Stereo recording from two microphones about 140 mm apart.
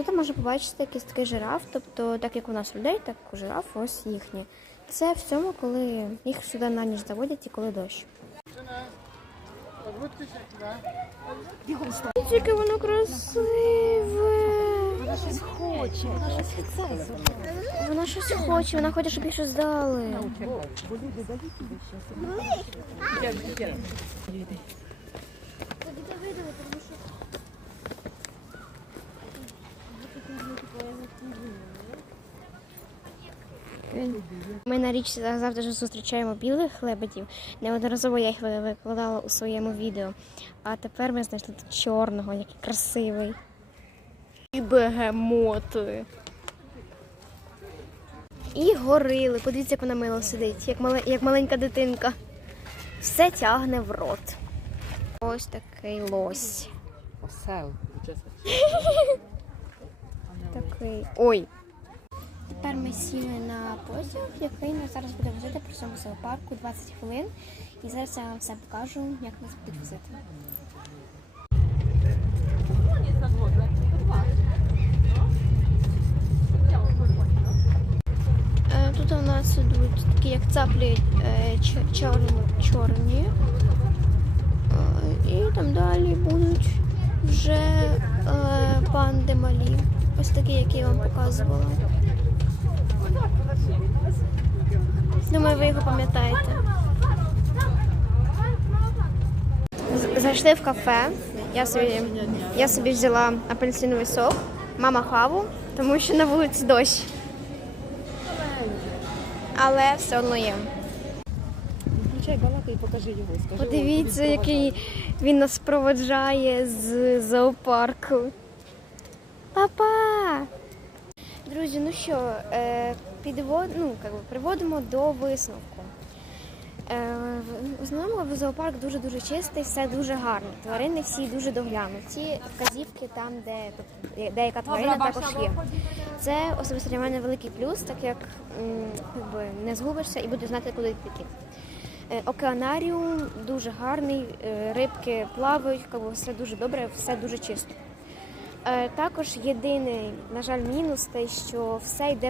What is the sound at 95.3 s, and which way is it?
A woman's voice, 15° left (ahead or behind).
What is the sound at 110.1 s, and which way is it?
Speech, 10° right (ahead or behind).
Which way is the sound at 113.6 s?
Centre (ahead or behind).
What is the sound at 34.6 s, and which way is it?
A woman's voice, 10° left (ahead or behind).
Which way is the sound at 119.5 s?
15° left (ahead or behind).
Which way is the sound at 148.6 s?
5° right (ahead or behind).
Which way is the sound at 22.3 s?
10° right (ahead or behind).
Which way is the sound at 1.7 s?
5° left (ahead or behind).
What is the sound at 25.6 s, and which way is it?
Bird, 90° left.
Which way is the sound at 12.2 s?
10° left (ahead or behind).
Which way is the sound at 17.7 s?
5° right (ahead or behind).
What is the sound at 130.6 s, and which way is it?
A woman's voice, 15° right (ahead or behind).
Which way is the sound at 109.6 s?
Centre (ahead or behind).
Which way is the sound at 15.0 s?
25° left (ahead or behind).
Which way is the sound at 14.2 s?
5° left (ahead or behind).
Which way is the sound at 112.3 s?
45° right (ahead or behind).